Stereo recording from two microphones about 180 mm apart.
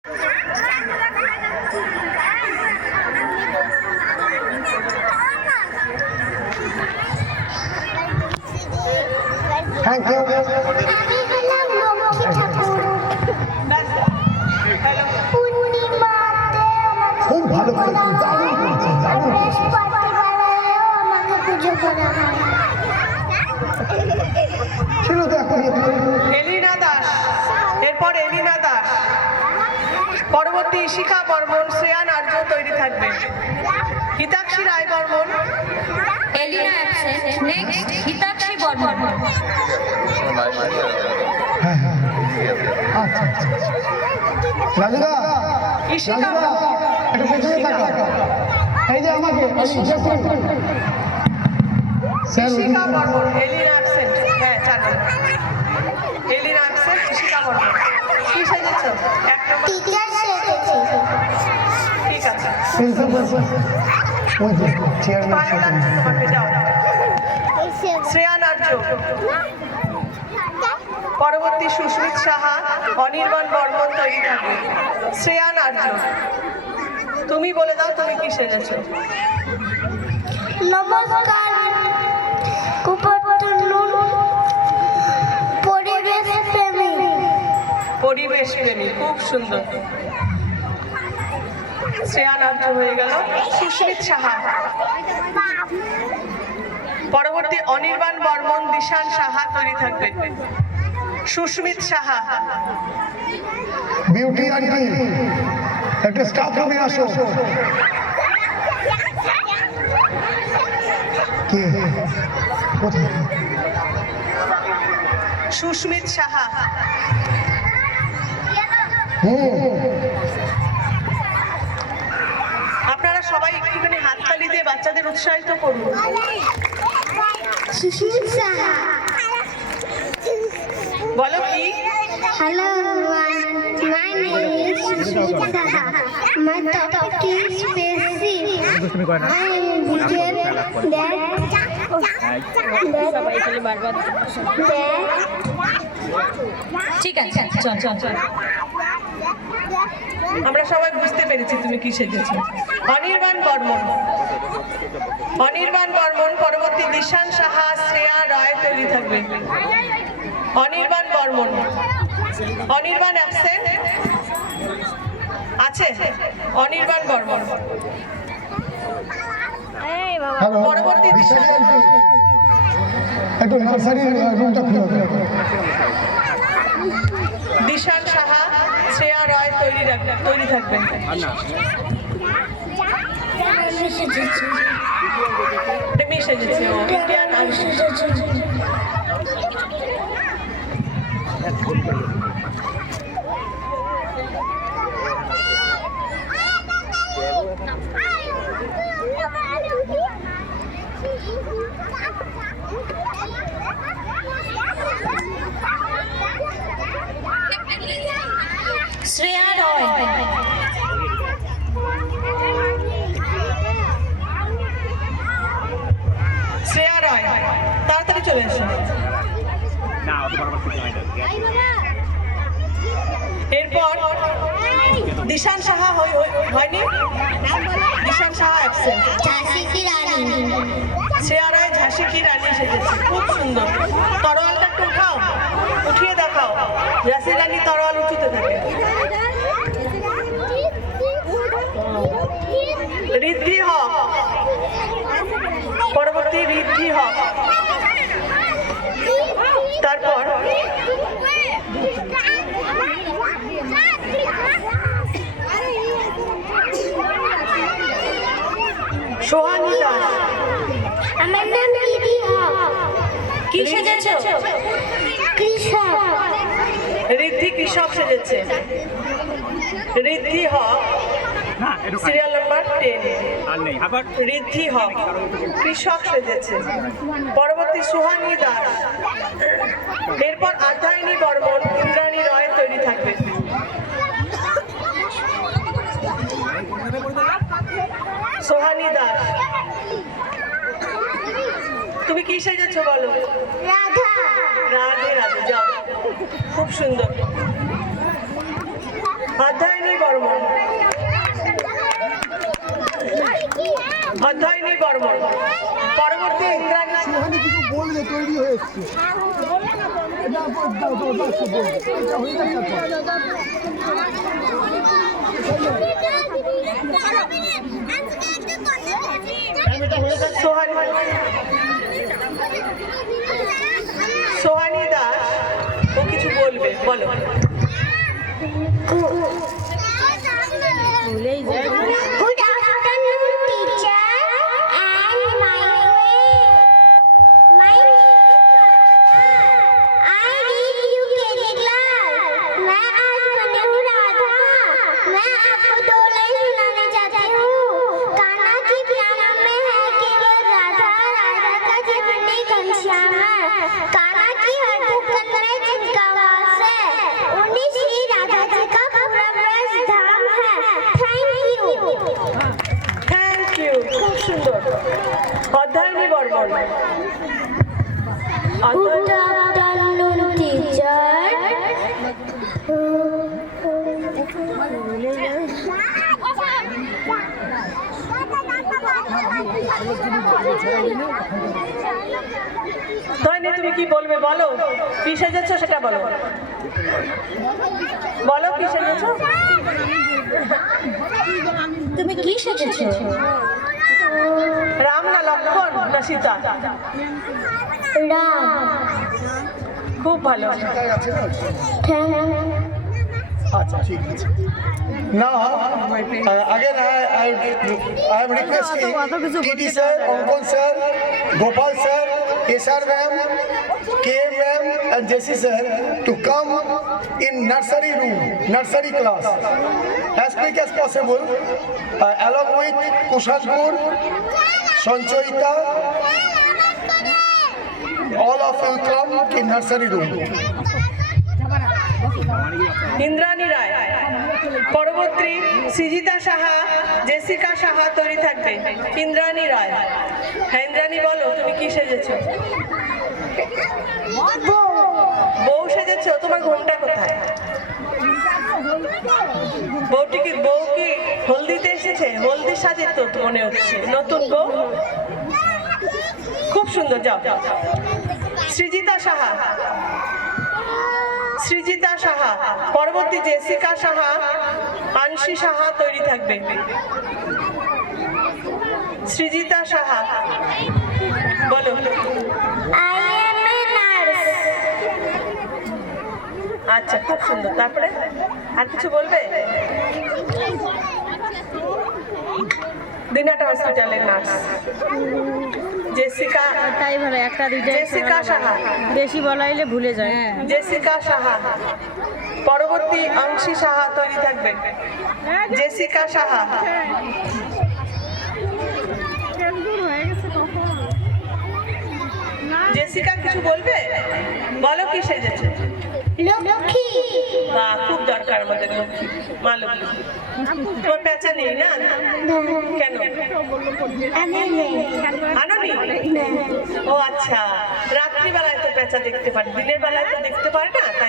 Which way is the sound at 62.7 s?
20° right (ahead or behind).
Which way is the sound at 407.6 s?
75° left (ahead or behind).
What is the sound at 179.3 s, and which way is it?
A man's voice, 30° right (ahead or behind).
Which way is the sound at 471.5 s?
30° right (ahead or behind).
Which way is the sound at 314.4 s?
70° left (ahead or behind).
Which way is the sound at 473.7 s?
30° right (ahead or behind).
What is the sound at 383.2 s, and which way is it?
Speech, 30° right (ahead or behind).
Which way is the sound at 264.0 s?
35° right (ahead or behind).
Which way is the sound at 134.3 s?
25° left (ahead or behind).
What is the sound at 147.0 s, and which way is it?
A woman's voice, 20° right (ahead or behind).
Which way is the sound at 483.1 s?
30° right (ahead or behind).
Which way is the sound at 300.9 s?
45° left (ahead or behind).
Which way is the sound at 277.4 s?
30° right (ahead or behind).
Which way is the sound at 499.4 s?
60° right (ahead or behind).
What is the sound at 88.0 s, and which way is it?
A man's voice, 20° right (ahead or behind).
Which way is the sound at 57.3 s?
40° right (ahead or behind).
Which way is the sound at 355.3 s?
30° right (ahead or behind).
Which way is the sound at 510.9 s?
30° right (ahead or behind).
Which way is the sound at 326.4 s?
30° right (ahead or behind).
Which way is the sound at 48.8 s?
20° right (ahead or behind).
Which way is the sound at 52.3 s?
20° right (ahead or behind).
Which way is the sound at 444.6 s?
50° right (ahead or behind).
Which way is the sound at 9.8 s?
20° right (ahead or behind).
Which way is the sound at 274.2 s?
45° right (ahead or behind).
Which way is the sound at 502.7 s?
30° right (ahead or behind).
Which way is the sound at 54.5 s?
20° right (ahead or behind).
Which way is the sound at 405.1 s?
25° right (ahead or behind).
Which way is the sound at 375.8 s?
50° left (ahead or behind).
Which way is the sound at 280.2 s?
30° right (ahead or behind).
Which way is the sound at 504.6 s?
30° right (ahead or behind).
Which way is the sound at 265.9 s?
50° right (ahead or behind).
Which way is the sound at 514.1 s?
25° right (ahead or behind).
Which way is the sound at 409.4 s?
25° right (ahead or behind).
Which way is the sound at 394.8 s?
25° right (ahead or behind).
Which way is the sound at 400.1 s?
25° right (ahead or behind).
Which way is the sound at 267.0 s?
45° right (ahead or behind).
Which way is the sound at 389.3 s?
20° left (ahead or behind).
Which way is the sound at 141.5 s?
50° left (ahead or behind).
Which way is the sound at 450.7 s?
30° right (ahead or behind).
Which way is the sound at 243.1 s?
30° right (ahead or behind).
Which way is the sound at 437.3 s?
35° right (ahead or behind).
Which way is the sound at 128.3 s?
20° right (ahead or behind).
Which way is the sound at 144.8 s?
25° right (ahead or behind).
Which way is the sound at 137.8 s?
20° right (ahead or behind).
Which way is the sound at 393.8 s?
80° left.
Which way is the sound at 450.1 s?
25° right (ahead or behind).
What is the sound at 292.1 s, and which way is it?
A woman's voice, 25° right (ahead or behind).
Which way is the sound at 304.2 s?
30° right (ahead or behind).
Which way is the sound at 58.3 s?
20° right (ahead or behind).